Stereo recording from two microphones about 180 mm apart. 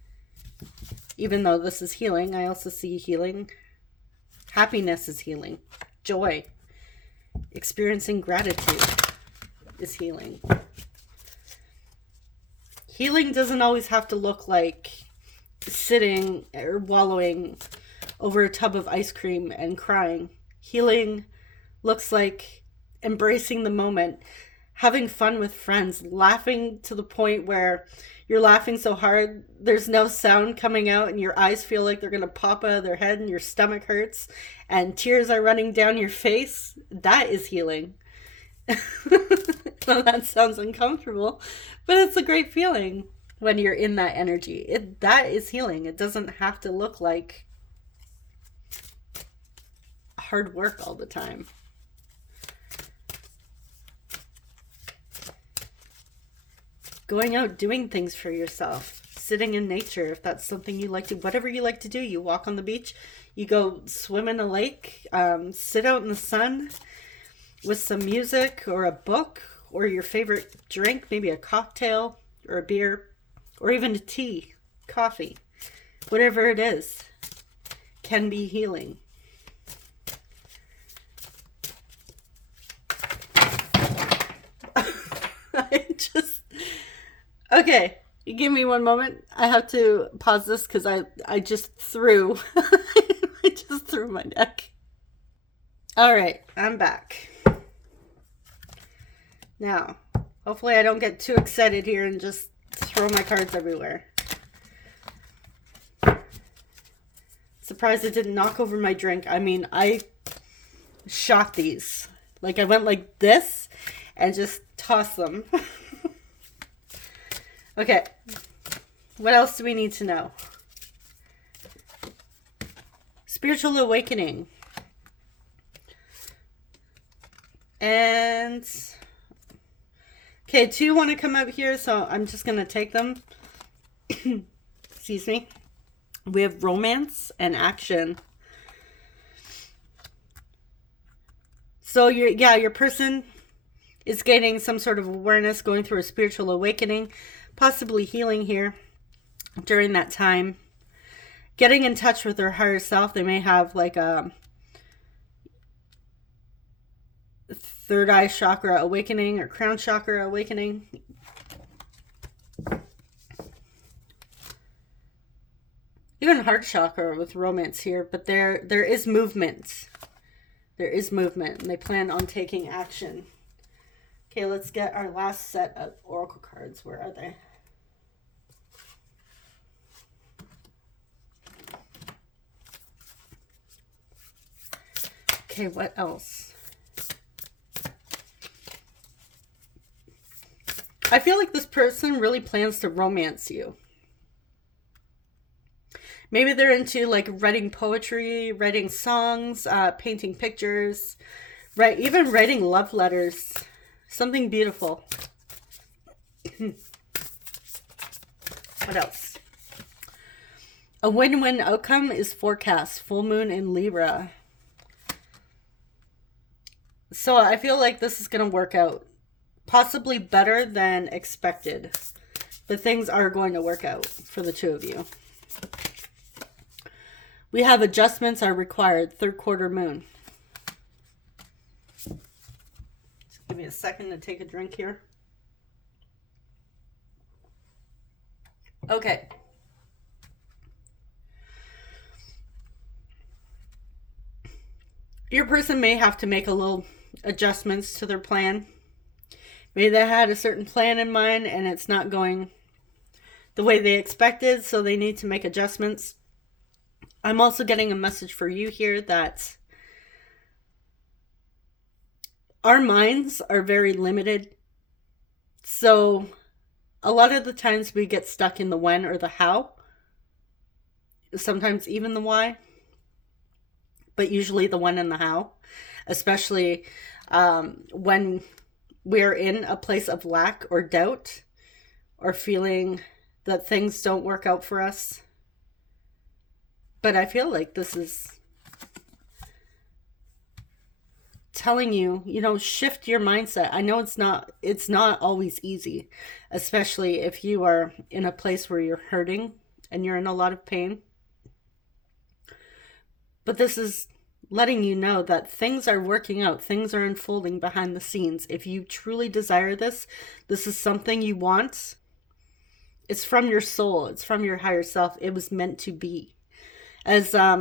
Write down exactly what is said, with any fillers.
Even though this is healing, I also see healing. Happiness is healing. Joy. Experiencing gratitude is healing. Healing doesn't always have to look like sitting or wallowing over a tub of ice cream and crying. Healing looks like embracing the moment, having fun with friends, laughing to the point where you're laughing so hard there's no sound coming out and your eyes feel like they're going to pop out of their head and your stomach hurts and tears are running down your face. That is healing. Well, that sounds uncomfortable, but it's a great feeling when you're in that energy. It, that is healing. It doesn't have to look like hard work all the time. Going out, doing things for yourself, sitting in nature, if that's something you like to, whatever you like to do. You walk on the beach, you go swim in a lake, um, sit out in the sun with some music or a book or your favorite drink, maybe a cocktail or a beer or even a tea, coffee, whatever it is, can be healing. I just, okay, give me one moment. I have to pause this because I, I just threw, I just threw my neck. All right, I'm back. Now, hopefully I don't get too excited here and just throw my cards everywhere. Surprised it didn't knock over my drink. I mean, I shot these. Like, I went like this and just tossed them. Okay, what else do we need to know? Spiritual awakening. And... okay, two want to come up here, so I'm just going to take them. Excuse me. We have romance and action. So, you're, yeah, your person is gaining some sort of awareness, going through a spiritual awakening, possibly healing here during that time. Getting in touch with their higher self. They may have like a third eye chakra awakening or crown chakra awakening. Even heart chakra with romance here, but there there is movement. There is movement, and they plan on taking action. Okay, let's get our last set of oracle cards. Where are they? Okay, what else? I feel like this person really plans to romance you. Maybe they're into like writing poetry, writing songs, uh, painting pictures, right? Even writing love letters. Something beautiful. What else? A win-win outcome is forecast. Full moon in Libra. So I feel like this is going to work out. Possibly better than expected. But things are going to work out for the two of you. We have adjustments are required. Third quarter moon. Just give me a second to take a drink here. Okay. Your person may have to make a little adjustments to their plan. Maybe they had a certain plan in mind and it's not going the way they expected, so they need to make adjustments. I'm also getting a message for you here that our minds are very limited. So a lot of the times we get stuck in the when or the how. Sometimes even the why. But usually the when and the how. Especially um, when we're in a place of lack or doubt. Or feeling that things don't work out for us. But I feel like this is telling you, you know, shift your mindset. I know it's not, it's not always easy, especially if you are in a place where you're hurting and you're in a lot of pain. But this is letting you know that things are working out. Things are unfolding behind the scenes. If you truly desire this, this is something you want. It's from your soul. It's from your higher self. It was meant to be. As um,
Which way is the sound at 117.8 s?
55° left (ahead or behind).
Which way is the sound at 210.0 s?
50° left (ahead or behind).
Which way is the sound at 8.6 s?
30° left (ahead or behind).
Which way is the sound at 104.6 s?
20° left (ahead or behind).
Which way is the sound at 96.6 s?
55° left (ahead or behind).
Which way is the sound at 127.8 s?
50° left (ahead or behind).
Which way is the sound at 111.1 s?
55° left (ahead or behind).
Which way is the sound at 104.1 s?
35° left (ahead or behind).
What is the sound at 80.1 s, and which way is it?
Shuffling cards, 40° left (ahead or behind).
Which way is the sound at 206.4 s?
55° left (ahead or behind).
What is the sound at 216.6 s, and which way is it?
Speech, 55° left (ahead or behind).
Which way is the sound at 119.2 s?
55° left (ahead or behind).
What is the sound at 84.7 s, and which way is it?
Cough, 55° left (ahead or behind).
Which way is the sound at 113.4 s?
40° left (ahead or behind).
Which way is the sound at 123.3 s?
50° left (ahead or behind).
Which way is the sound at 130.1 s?
50° left (ahead or behind).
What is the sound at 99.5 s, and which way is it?
Speech, 50° left (ahead or behind).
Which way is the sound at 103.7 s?
50° left (ahead or behind).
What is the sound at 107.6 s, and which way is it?
Speech, 45° left (ahead or behind).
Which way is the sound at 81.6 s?
40° left (ahead or behind).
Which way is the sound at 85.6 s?
55° left (ahead or behind).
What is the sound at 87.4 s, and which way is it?
Speech, 50° left (ahead or behind).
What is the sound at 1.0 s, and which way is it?
Speech, 50° left (ahead or behind).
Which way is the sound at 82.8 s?
35° left (ahead or behind).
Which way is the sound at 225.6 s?
40° left (ahead or behind).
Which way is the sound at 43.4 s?
55° left (ahead or behind).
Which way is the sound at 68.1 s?
45° left (ahead or behind).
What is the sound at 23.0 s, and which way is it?
A woman's voice, 45° left (ahead or behind).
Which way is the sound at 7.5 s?
50° left (ahead or behind).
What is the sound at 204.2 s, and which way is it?
Speech, 50° left (ahead or behind).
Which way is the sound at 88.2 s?
30° left (ahead or behind).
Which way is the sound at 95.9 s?
30° left (ahead or behind).